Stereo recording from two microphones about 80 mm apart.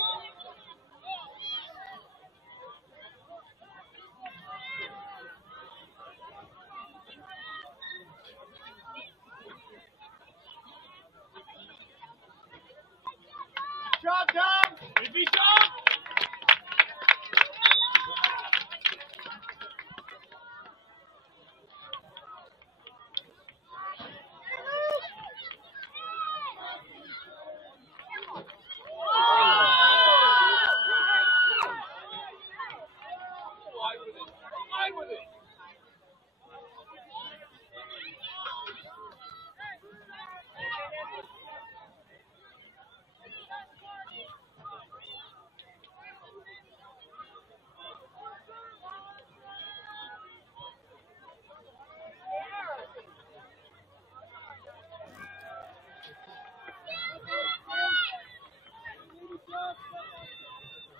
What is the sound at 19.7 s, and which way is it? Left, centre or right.
Run, right.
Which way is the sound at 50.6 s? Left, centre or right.
Right.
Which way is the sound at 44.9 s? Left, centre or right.
Right.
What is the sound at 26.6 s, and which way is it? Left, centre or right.
Chatter, right.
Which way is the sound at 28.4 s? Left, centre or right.
Right.